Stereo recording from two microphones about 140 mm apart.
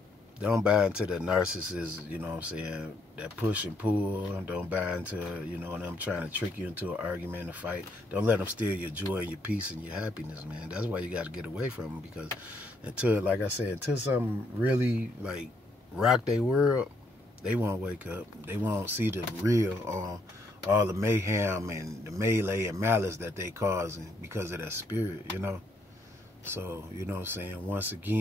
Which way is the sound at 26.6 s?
20° right (ahead or behind).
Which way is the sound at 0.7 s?
5° right (ahead or behind).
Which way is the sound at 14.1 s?
10° right (ahead or behind).